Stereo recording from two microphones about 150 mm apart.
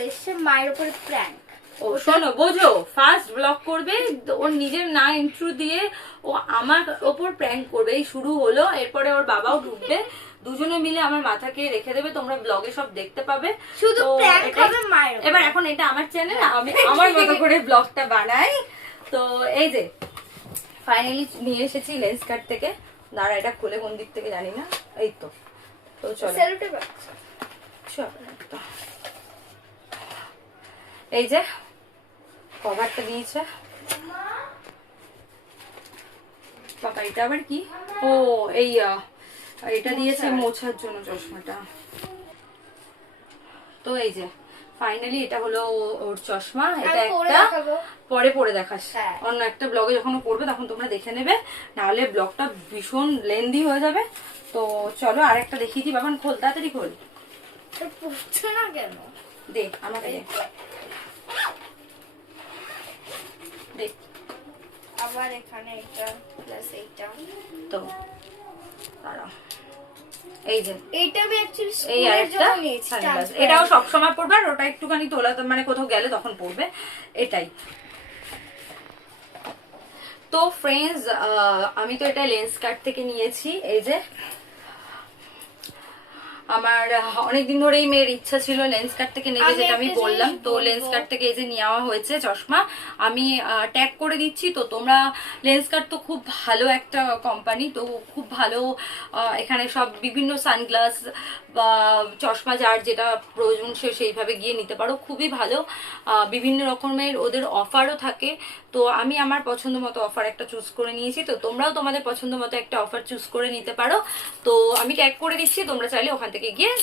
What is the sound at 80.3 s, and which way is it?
A woman's voice, 20° right (ahead or behind).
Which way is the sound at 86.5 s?
15° right (ahead or behind).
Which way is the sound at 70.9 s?
55° right (ahead or behind).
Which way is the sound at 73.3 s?
15° right (ahead or behind).